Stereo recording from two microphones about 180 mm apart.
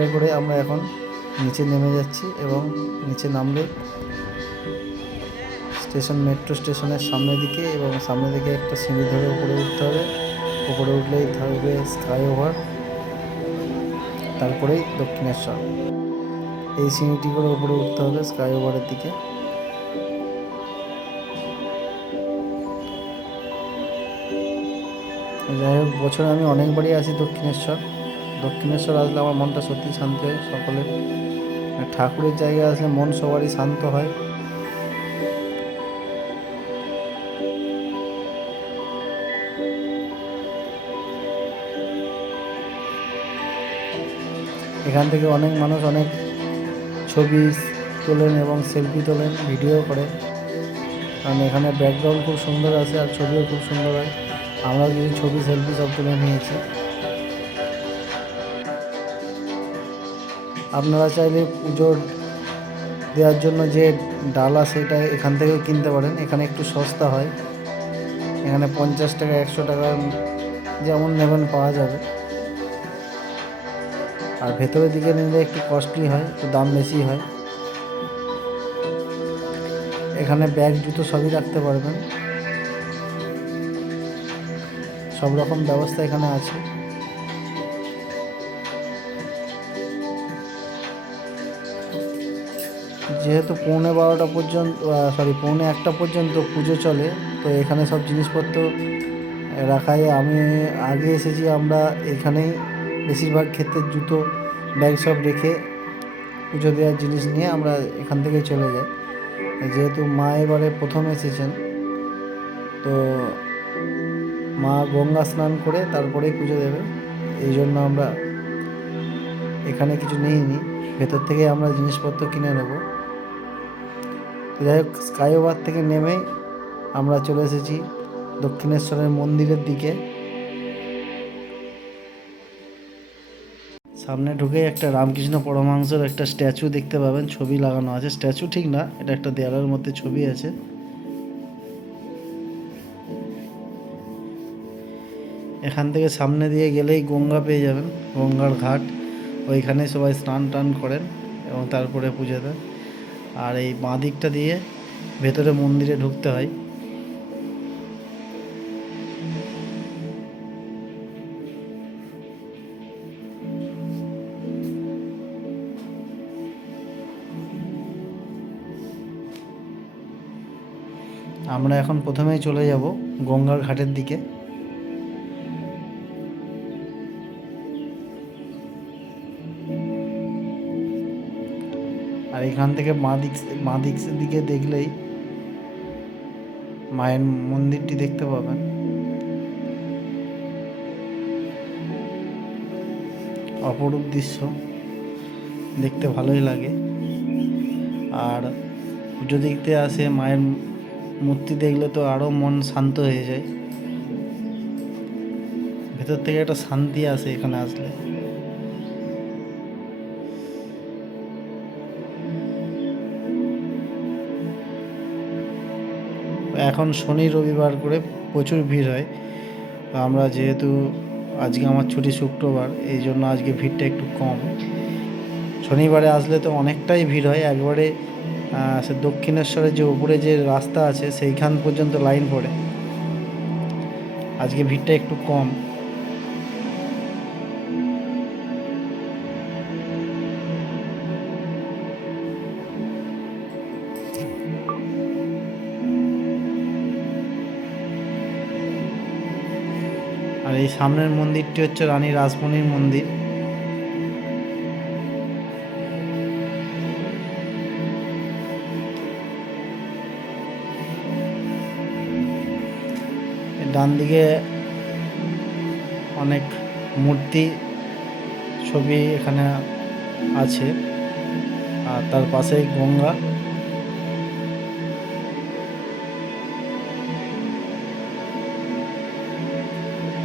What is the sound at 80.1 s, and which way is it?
Speech, 15° right (ahead or behind).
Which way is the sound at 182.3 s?
5° right (ahead or behind).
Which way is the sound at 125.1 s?
10° right (ahead or behind).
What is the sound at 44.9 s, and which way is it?
Speech, 10° right (ahead or behind).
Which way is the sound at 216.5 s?
Centre (ahead or behind).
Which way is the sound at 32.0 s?
15° right (ahead or behind).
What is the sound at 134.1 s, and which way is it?
Speech, 15° right (ahead or behind).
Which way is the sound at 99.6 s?
15° right (ahead or behind).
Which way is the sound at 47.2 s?
15° right (ahead or behind).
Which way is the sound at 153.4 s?
Centre (ahead or behind).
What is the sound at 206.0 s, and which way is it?
Speech, centre (ahead or behind).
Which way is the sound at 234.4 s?
5° left (ahead or behind).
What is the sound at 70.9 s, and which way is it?
Speech, 15° right (ahead or behind).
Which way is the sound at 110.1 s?
10° right (ahead or behind).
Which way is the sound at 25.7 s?
15° right (ahead or behind).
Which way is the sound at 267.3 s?
Centre (ahead or behind).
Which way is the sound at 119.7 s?
10° right (ahead or behind).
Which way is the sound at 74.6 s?
10° right (ahead or behind).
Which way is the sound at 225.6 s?
Centre (ahead or behind).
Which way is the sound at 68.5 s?
15° right (ahead or behind).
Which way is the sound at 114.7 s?
10° right (ahead or behind).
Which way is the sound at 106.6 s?
10° right (ahead or behind).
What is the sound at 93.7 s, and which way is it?
Speech, 20° right (ahead or behind).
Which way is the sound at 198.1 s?
Centre (ahead or behind).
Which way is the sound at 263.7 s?
Centre (ahead or behind).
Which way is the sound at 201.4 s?
Centre (ahead or behind).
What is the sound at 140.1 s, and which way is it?
Speech, 5° right (ahead or behind).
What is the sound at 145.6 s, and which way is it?
Speech, 5° right (ahead or behind).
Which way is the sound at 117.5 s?
10° right (ahead or behind).